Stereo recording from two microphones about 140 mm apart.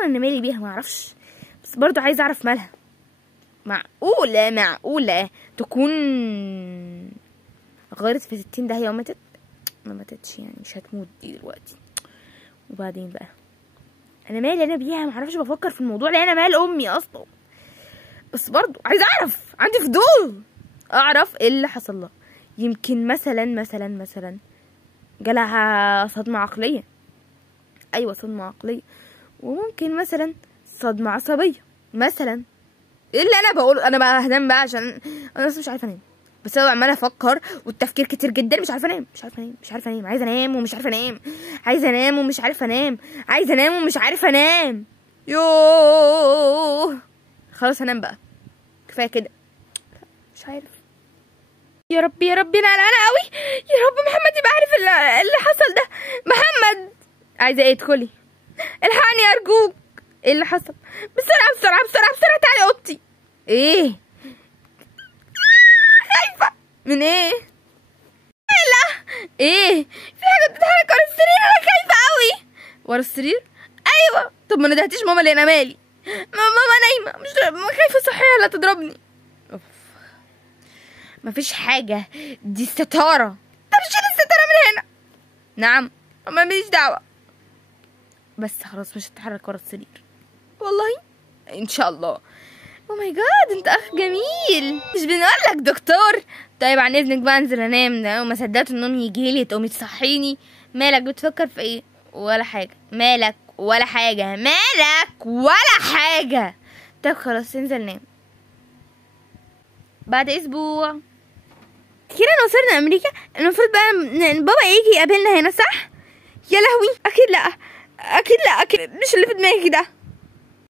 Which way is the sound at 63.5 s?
20° left (ahead or behind).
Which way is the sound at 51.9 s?
5° left (ahead or behind).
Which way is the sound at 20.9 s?
20° left (ahead or behind).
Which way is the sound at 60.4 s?
15° left (ahead or behind).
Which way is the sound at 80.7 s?
5° right (ahead or behind).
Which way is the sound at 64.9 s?
15° left (ahead or behind).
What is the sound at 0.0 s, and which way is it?
A woman's voice, 15° left (ahead or behind).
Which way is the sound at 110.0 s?
5° right (ahead or behind).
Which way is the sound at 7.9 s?
20° left (ahead or behind).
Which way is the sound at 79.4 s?
Centre (ahead or behind).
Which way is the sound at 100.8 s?
Centre (ahead or behind).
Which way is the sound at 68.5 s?
Centre (ahead or behind).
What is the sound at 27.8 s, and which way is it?
Speech, 15° left (ahead or behind).